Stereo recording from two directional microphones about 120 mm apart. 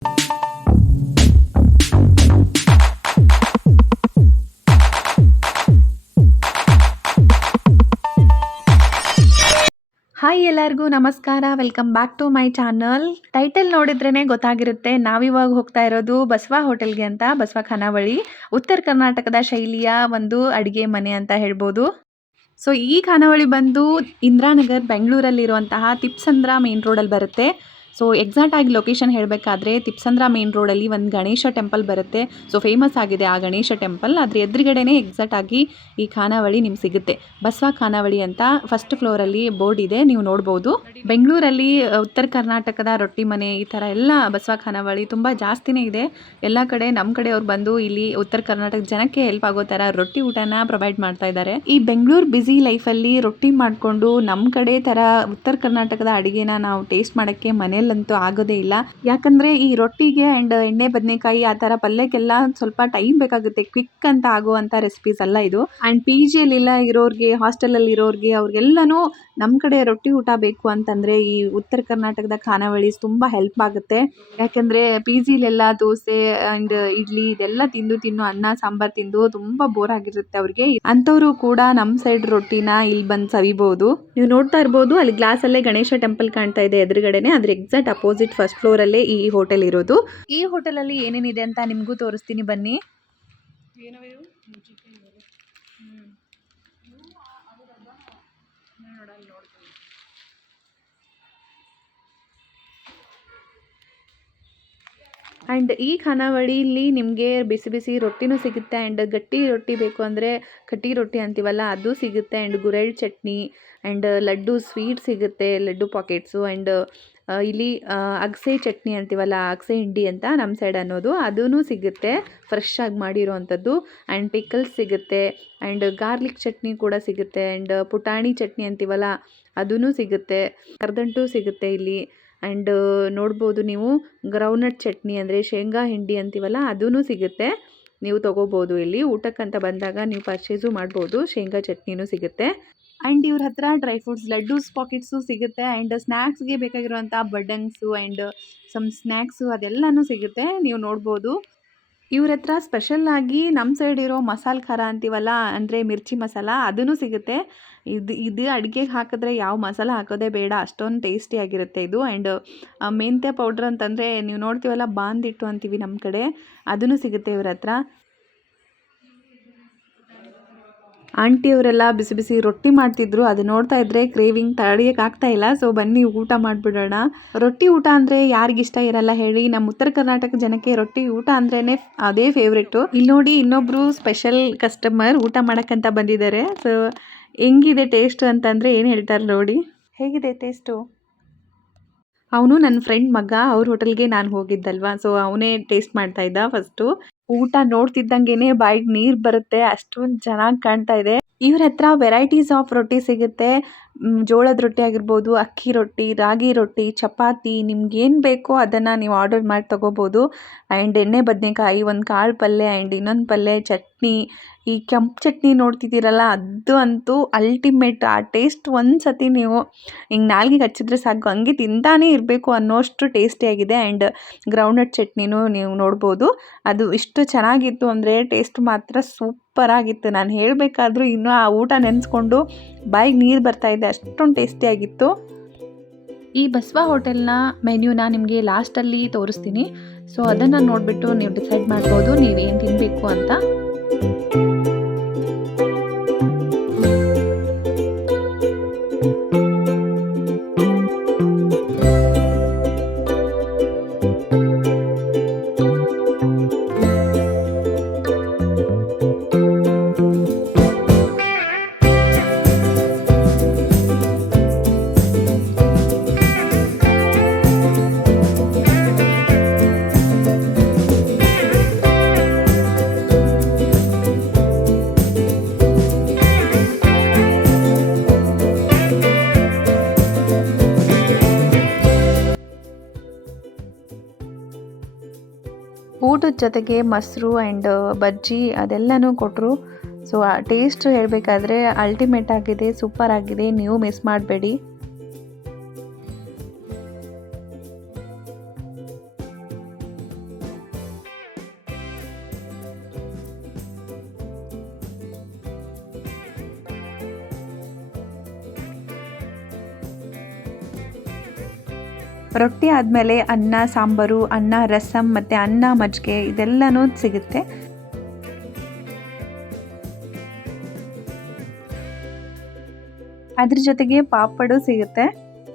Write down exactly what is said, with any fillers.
Hi ಎಲ್ಲರಿಗೂ ನಮಸ್ಕಾರ, welcome back to my channel. Title ನೋಡಿದ್ರೇ ಗೊತ್ತಾಗಿರುತ್ತೆ ನಾವಿವಾಗ ಹೋಗ್ತಾ ಇರೋದು ಬಸವ ಹೋಟೆಲ್ಗೆ ಅಂತ. ಬಸವ ಖಾನಾವಳಿ ಉತ್ತರ ಕರ್ನಾಟಕದ ಶೈಲಿಯ ಒಂದು ಅಡುಗೆ ಮನೆ ಅಂತ ಹೇಳ್ಬೋದು. ಸೊ ಈ ಖಾನಾವಳಿ ಬಂದು ಇಂದಿರಾನಗರ್ ಬೆಂಗಳೂರಲ್ಲಿರುವಂತಹ ತಿಪ್ಸಂದ್ರ ಮೇನ್ ರೋಡಲ್ಲಿ ಬರುತ್ತೆ. ಸೊ ಎಕ್ಸಾಕ್ಟ್ ಆಗಿ ಲೊಕೇಶನ್ ಹೇಳಬೇಕಾದ್ರೆ ತಿಪ್ಸಂದ್ರ ಮೇನ್ ರೋಡಲ್ಲಿ ಒಂದು ಗಣೇಶ ಟೆಂಪಲ್ ಬರುತ್ತೆ. ಸೊ ಫೇಮಸ್ ಆಗಿದೆ ಆ ಗಣೇಶ ಟೆಂಪಲ್. ಅದ್ರ ಎದುರುಗಡೆನೇ ಎಕ್ಸಾಕ್ಟ್ ಆಗಿ ಈ ಖಾನಾವಳಿ ನಿಮ್ಗೆ ಸಿಗುತ್ತೆ. ಬಸವ ಖಾನಾವಳಿ ಅಂತ ಫಸ್ಟ್ ಫ್ಲೋರಲ್ಲಿ ಬೋರ್ಡ್ ಇದೆ, ನೀವು ನೋಡ್ಬೋದು. ಬೆಂಗಳೂರಲ್ಲಿ ಉತ್ತರ ಕರ್ನಾಟಕದ ರೊಟ್ಟಿ ಮನೆ ಈ ಥರ ಎಲ್ಲ ಬಸವ ಖಾನಾವಳಿ ತುಂಬ ಜಾಸ್ತಿನೇ ಇದೆ. ಎಲ್ಲ ಕಡೆ ನಮ್ಮ ಕಡೆಯವ್ರು ಬಂದು ಇಲ್ಲಿ ಉತ್ತರ ಕರ್ನಾಟಕ ಜನಕ್ಕೆ ಹೆಲ್ಪ್ ಆಗೋ ಥರ ರೊಟ್ಟಿ ಊಟನ ಪ್ರೊವೈಡ್ ಮಾಡ್ತಾ ಇದ್ದಾರೆ. ಈ ಬೆಂಗಳೂರು ಬ್ಯುಸಿ ಲೈಫಲ್ಲಿ ರೊಟ್ಟಿ ಮಾಡಿಕೊಂಡು ನಮ್ಮ ಕಡೆ ಥರ ಉತ್ತರ ಕರ್ನಾಟಕದ ಅಡುಗೆನ ನಾವು ಟೇಸ್ಟ್ ಮಾಡೋಕ್ಕೆ ಮನೆ ಅಂತೂ ಆಗೋದೇ ಇಲ್ಲ. ಯಾಕಂದ್ರೆ ಈ ರೊಟ್ಟಿಗೆ ಅಂಡ್ ಎಣ್ಣೆ ಬದನೆಕಾಯಿ ಆ ತರ ಪಲ್ಯಕ್ಕೆಲ್ಲ ಸ್ವಲ್ಪ ಟೈಮ್ ಬೇಕಾಗುತ್ತೆ. ಕ್ವಿಕ್ ಅಂತ ಆಗುವಂತ ರೆಸಿಪೀಸ್ ಅಲ್ಲ ಇದು. ಅಂಡ್ ಪಿ ಜಿಯಲ್ಲಿ ಇಲ್ಲ ಇರೋರ್ಗೆ, ಹಾಸ್ಟೆಲ್ ಅಲ್ಲಿ ಇರೋರ್ಗೆ, ಅವ್ರಿಗೆಲ್ಲಾನು ನಮ್ ಕಡೆ ರೊಟ್ಟಿ ಊಟ ಬೇಕು ಅಂತಂದ್ರೆ ಈ ಉತ್ತರ ಕರ್ನಾಟಕದ ಖಾನಾವಳಿ ತುಂಬಾ ಹೆಲ್ಪ್ ಆಗುತ್ತೆ. ಯಾಕಂದ್ರೆ ಪಿ ಜಿಲೆಲ್ಲ ದೋಸೆ ಅಂಡ್ ಇಡ್ಲಿ ಇದೆಲ್ಲ ತಿಂದು ತಿನ್ನು ಅನ್ನ ಸಾಂಬಾರ್ ತಿಂದು ತುಂಬಾ ಬೋರ್ ಆಗಿರುತ್ತೆ ಅವ್ರಿಗೆ. ಅಂತವ್ರು ಕೂಡ ನಮ್ ಸೈಡ್ ರೊಟ್ಟಿನ ಇಲ್ಲಿ ಬಂದ್ ಸವಿಬಹುದು. ನೀವು ನೋಡ್ತಾ ಇರ್ಬೋದು ಅಲ್ಲಿ ಗ್ಲಾಸ್ ಅಲ್ಲೇ ಗಣೇಶ ಟೆಂಪಲ್ ಕಾಣ್ತಾ ಇದೆ ಎದುರುಗಡೆನೆ. ಅದ್ರ ಎಕ್ಸಾಕ್ಟ್ ಅಪೋಸಿಟ್ ಫಸ್ಟ್ ಫ್ಲೋರ್ ಅಲ್ಲೇ ಈ ಹೋಟೆಲ್ ಇರೋದು. ಈ ಹೋಟೆಲ್ ಅಲ್ಲಿ ಏನೇನಿದೆ ಅಂತ ನಿಮ್ಗೂ ತೋರಿಸ್ತೀನಿ ಬನ್ನಿ. ಆ್ಯಂಡ್ ಈ ಖಾನಾವಳಿಲಿ ನಿಮಗೆ ಬಿಸಿ ಬಿಸಿ ರೊಟ್ಟಿನೂ ಸಿಗುತ್ತೆ. ಆ್ಯಂಡ್ ಗಟ್ಟಿ ರೊಟ್ಟಿ ಬೇಕು ಅಂದರೆ ಕಟ್ಟಿ ರೊಟ್ಟಿ ಅಂತೀವಲ್ಲ ಅದು ಸಿಗುತ್ತೆ. And ಗುರೆಳ್ chutney and laddu sweet ಸಿಗುತ್ತೆ, ಲಡ್ಡು ಪಾಕೆಟ್ಸು. ಆ್ಯಂಡ್ ಇಲ್ಲಿ ಅಗಸೆ ಚಟ್ನಿ ಅಂತೀವಲ್ಲ, ಅಗಸೆ ಹಿಂಡಿ ಅಂತ ನಮ್ಮ ಸೈಡ್ ಅನ್ನೋದು, ಅದೂ ಸಿಗುತ್ತೆ ಫ್ರೆಶ್ ಆಗಿ ಮಾಡಿರೋ ಅಂಥದ್ದು. ಆ್ಯಂಡ್ ಪಿಕಲ್ಸ್ ಸಿಗುತ್ತೆ. ಆ್ಯಂಡ್ ಗಾರ್ಲಿಕ್ ಚಟ್ನಿ ಕೂಡ ಸಿಗುತ್ತೆ. ಆ್ಯಂಡ್ ಪುಟಾಣಿ ಚಟ್ನಿ ಅಂತೀವಲ್ಲ ಅದೂ ಸಿಗುತ್ತೆ. ಕರ್ದಂಟು ಸಿಗುತ್ತೆ ಇಲ್ಲಿ. ಆ್ಯಂಡ್ ನೋಡ್ಬೋದು ನೀವು ಗ್ರೌಂಡ್ನಟ್ ಚಟ್ನಿ ಅಂದರೆ ಶೇಂಗಾ ಹಿಂಡಿ ಅಂತೀವಲ್ಲ ಅದೂ ಸಿಗುತ್ತೆ, ನೀವು ತೊಗೋಬೋದು. ಇಲ್ಲಿ ಊಟಕ್ಕಂತ ಬಂದಾಗ ನೀವು ಪರ್ಚೇಸು ಮಾಡ್ಬೋದು. ಶೇಂಗಾ ಚಟ್ನಿನೂ ಸಿಗುತ್ತೆ. ಆ್ಯಂಡ್ ಇವ್ರ ಹತ್ರ ಡ್ರೈ ಫ್ರೂಟ್ಸ್ ಲಡ್ಡೂಸ್ ಪಾಕೆಟ್ಸು ಸಿಗುತ್ತೆ. ಆ್ಯಂಡ್ ಸ್ನ್ಯಾಕ್ಸ್ಗೆ ಬೇಕಾಗಿರುವಂಥ ಬಡ್ಡನ್ಸು ಆ್ಯಂಡ್ ಸಮ್ ಸ್ನ್ಯಾಕ್ಸು ಅದೆಲ್ಲನೂ ಸಿಗುತ್ತೆ, ನೀವು ನೋಡ್ಬೋದು. ಇವ್ರ ಹತ್ರ ಸ್ಪೆಷಲ್ ಆಗಿ ನಮ್ಮ ಸೈಡ್ ಇರೋ ಮಸಾಲೆ ಖಾರ ಅಂತೀವಲ್ಲ ಅಂದರೆ ಮಿರ್ಚಿ ಮಸಾಲ ಅದೂ ಸಿಗುತ್ತೆ. ಇದು ಇದು ಅಡುಗೆಗೆ ಹಾಕಿದ್ರೆ ಯಾವ ಮಸಾಲ ಹಾಕೋದೇ ಬೇಡ, ಅಷ್ಟೊಂದು ಟೇಸ್ಟಿಯಾಗಿರುತ್ತೆ ಇದು. ಆ್ಯಂಡ್ ಮೆಂತ್ಯ ಪೌಡ್ರ್ ಅಂತಂದರೆ ನೀವು ನೋಡ್ತೀವಲ್ಲ ಬಾಂದಿಟ್ಟು ಅಂತೀವಿ ನಮ್ಮ ಕಡೆ, ಅದೂ ಸಿಗುತ್ತೆ ಇವ್ರ ಹತ್ರ. ಆಂಟಿಯವರೆಲ್ಲ ಬಿಸಿ ಬಿಸಿ ರೊಟ್ಟಿ ಮಾಡ್ತಿದ್ರು. ಅದು ನೋಡ್ತಾ ಇದ್ರೆ ಕ್ರೇವಿಂಗ್ ತಡೆಯೋಕೆ ಆಗ್ತಾ ಇಲ್ಲ. ಸೊ ಬನ್ನಿ ಊಟ ಮಾಡಿಬಿಡೋಣ. ರೊಟ್ಟಿ ಊಟ ಅಂದರೆ ಯಾರಿಗಿಷ್ಟ ಇರಲ್ಲ ಹೇಳಿ. ನಮ್ಮ ಉತ್ತರ ಕರ್ನಾಟಕ ಜನಕ್ಕೆ ರೊಟ್ಟಿ ಊಟ ಅಂದ್ರೇ ಅದೇ ಫೇವ್ರೇಟು. ಇಲ್ಲಿ ನೋಡಿ ಇನ್ನೊಬ್ರು ಸ್ಪೆಷಲ್ ಕಸ್ಟಮರ್ ಊಟ ಮಾಡೋಕ್ಕಂತ ಬಂದಿದ್ದಾರೆ. ಸೊ ಹೆಂಗಿದೆ ಟೇಸ್ಟು ಅಂತಂದರೆ ಏನು ಹೇಳ್ತಾರೆ ನೋಡಿ. ಹೇಗಿದೆ ಟೇಸ್ಟು? ಅವನು ನನ್ನ ಫ್ರೆಂಡ್ ಮಗ, ಅವ್ರ ಹೋಟೆಲ್ಗೆ ನಾನು ಹೋಗಿದ್ದಲ್ವಾ, ಸೊ ಅವನೇ ಟೇಸ್ಟ್ ಮಾಡ್ತಾ ಇದ್ದ ಫಸ್ಟು. ಊಟ ನೋಡ್ತಿದ್ದಂಗೆ ಬಾಯಿಗೆ ನೀರು ಬರುತ್ತೆ, ಅಷ್ಟೊಂದು ಚೆನ್ನಾಗಿ ಕಾಣ್ತಾ ಇದೆ. ಇವ್ರ ಹತ್ರ ವೆರೈಟೀಸ್ ಆಫ್ ರೊಟ್ಟಿ ಸಿಗುತ್ತೆ. ಜೋಳದ ರೊಟ್ಟಿ ಆಗಿರ್ಬೋದು, ಅಕ್ಕಿ ರೊಟ್ಟಿ, ರಾಗಿ ರೊಟ್ಟಿ, ಚಪಾತಿ, ನಿಮ್ಗೇನು ಬೇಕೋ ಅದನ್ನು ನೀವು ಆರ್ಡರ್ ಮಾಡಿ ತೊಗೋಬೋದು. ಆ್ಯಂಡ್ ಎಣ್ಣೆ ಬದನೆಕಾಯಿ, ಒಂದು ಕಾಳು ಪಲ್ಯ ಆ್ಯಂಡ್ ಇನ್ನೊಂದು ಪಲ್ಯ, ಚಟ್ನಿ. ಈ ಕೆಂಪು ಚಟ್ನಿ ನೋಡ್ತಿದ್ದೀರಲ್ಲ, ಅದು ಅಂತೂ ಅಲ್ಟಿಮೇಟ್. ಆ ಟೇಸ್ಟ್ ಒಂದು ಸತಿ ನೀವು ಹಿಂಗೆ ನಾಲ್ಗಿಗೆ ಹಚ್ಚಿದ್ರೆ ಸಾಕು, ಹಂಗೆ ತಿಂತಾನೇ ಇರಬೇಕು ಅನ್ನೋಷ್ಟು ಟೇಸ್ಟಿಯಾಗಿದೆ. ಆ್ಯಂಡ್ ಗ್ರೌಂಡ್ನಟ್ ಚಟ್ನಿನೂ ನೀವು ನೋಡ್ಬೋದು. ಅದು ಇಷ್ಟು ಚೆನ್ನಾಗಿತ್ತು ಅಂದರೆ ಟೇಸ್ಟ್ ಮಾತ್ರ ಸೂಪರಾಗಿತ್ತು. ನಾನು ಹೇಳಬೇಕಾದ್ರೂ ಇನ್ನೂ ಆ ಊಟ ನೆನೆಸ್ಕೊಂಡು ಬಾಯಿಗೆ ನೀರು ಬರ್ತಾಯಿದೆ, ಅಷ್ಟೊಂದು ಟೇಸ್ಟಿಯಾಗಿತ್ತು. ಈ ಬಸವ ಹೋಟೆಲ್ನ ಮೆನ್ಯೂನ ನಿಮಗೆ ಲಾಸ್ಟಲ್ಲಿ ತೋರಿಸ್ತೀನಿ. ಸೊ ಅದನ್ನು ನೋಡಿಬಿಟ್ಟು ನೀವು ಡಿಸೈಡ್ ಮಾಡ್ಬೋದು ನೀವೇನು ತಿನ್ನಬೇಕು ಅಂತ. ಊಟದ ಜೊತೆಗೆ ಮೊಸರು ಆ್ಯಂಡ್ ಬಜ್ಜಿ ಅದೆಲ್ಲನೂ ಕೊಟ್ಟರು. ಸೊ ಆ ಟೇಸ್ಟ್ ಹೇಳಬೇಕಾದ್ರೆ ಅಲ್ಟಿಮೇಟ್ ಆಗಿದೆ, ಸೂಪರ್ ಆಗಿದೆ, ನೀವು ಮಿಸ್ ಮಾಡಬೇಡಿ. ರೊಟ್ಟಿ ಆದಮೇಲೆ ಅನ್ನ ಸಾಂಬಾರು, ಅನ್ನ ರಸಮ್ ಮತ್ತು ಅನ್ನ ಮಜ್ಜಿಗೆ ಇದೆಲ್ಲನೂ ಸಿಗುತ್ತೆ. ಅದ್ರ ಜೊತೆಗೆ ಪಾಪಡು ಸಿಗುತ್ತೆ.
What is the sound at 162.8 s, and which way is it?
A woman's voice, 25° left (ahead or behind).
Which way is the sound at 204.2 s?
30° left (ahead or behind).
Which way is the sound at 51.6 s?
30° left (ahead or behind).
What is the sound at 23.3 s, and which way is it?
Speech, 30° left (ahead or behind).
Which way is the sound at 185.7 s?
25° left (ahead or behind).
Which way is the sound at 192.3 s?
30° left (ahead or behind).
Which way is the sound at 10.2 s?
20° left (ahead or behind).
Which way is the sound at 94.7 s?
30° right (ahead or behind).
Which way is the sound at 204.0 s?
15° left (ahead or behind).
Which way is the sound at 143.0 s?
25° left (ahead or behind).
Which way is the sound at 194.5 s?
25° left (ahead or behind).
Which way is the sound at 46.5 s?
45° left (ahead or behind).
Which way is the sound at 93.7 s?
5° right (ahead or behind).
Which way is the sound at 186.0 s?
30° left (ahead or behind).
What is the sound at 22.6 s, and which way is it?
A woman's voice, 30° left (ahead or behind).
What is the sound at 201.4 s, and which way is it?
Speech, 30° left (ahead or behind).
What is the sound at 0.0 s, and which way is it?
Music, centre (ahead or behind).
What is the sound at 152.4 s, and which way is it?
A woman's voice, 25° left (ahead or behind).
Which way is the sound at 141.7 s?
20° right (ahead or behind).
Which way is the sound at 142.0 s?
5° right (ahead or behind).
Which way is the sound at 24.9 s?
40° left (ahead or behind).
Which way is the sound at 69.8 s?
20° left (ahead or behind).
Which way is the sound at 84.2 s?
20° left (ahead or behind).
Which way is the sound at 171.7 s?
25° left (ahead or behind).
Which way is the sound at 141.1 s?
25° left (ahead or behind).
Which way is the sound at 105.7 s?
25° left (ahead or behind).